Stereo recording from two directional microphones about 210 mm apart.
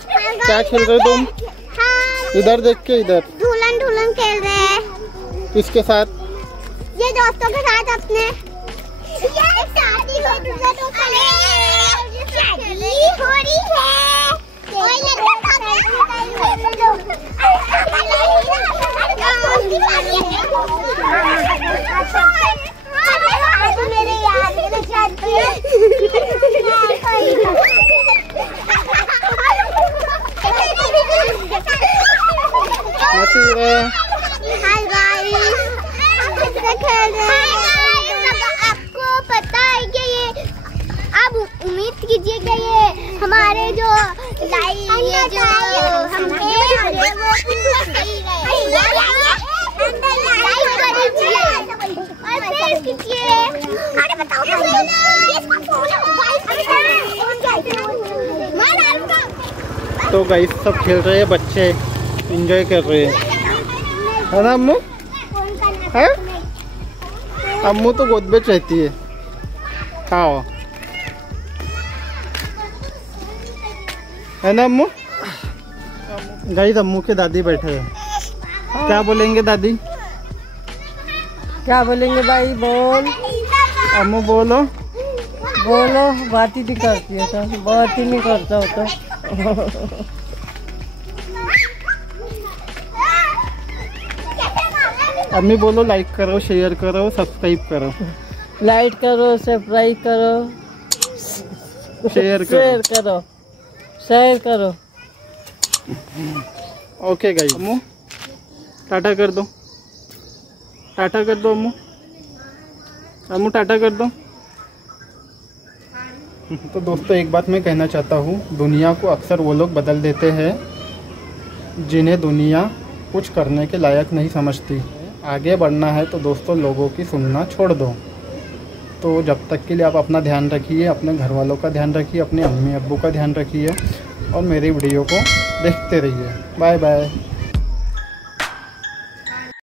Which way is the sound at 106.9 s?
Centre (ahead or behind).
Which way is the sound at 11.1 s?
50° left (ahead or behind).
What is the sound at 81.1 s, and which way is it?
Children playing, 30° left (ahead or behind).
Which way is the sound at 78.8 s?
10° right (ahead or behind).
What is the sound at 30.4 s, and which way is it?
Fowl, 30° left (ahead or behind).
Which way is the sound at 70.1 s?
5° right (ahead or behind).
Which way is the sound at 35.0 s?
Centre (ahead or behind).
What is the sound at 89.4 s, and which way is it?
Speech, 10° left (ahead or behind).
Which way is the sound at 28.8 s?
50° right (ahead or behind).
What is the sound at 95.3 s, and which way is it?
Speech, 10° right (ahead or behind).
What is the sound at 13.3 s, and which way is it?
A child's voice, 5° left (ahead or behind).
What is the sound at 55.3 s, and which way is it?
Children playing, 25° right (ahead or behind).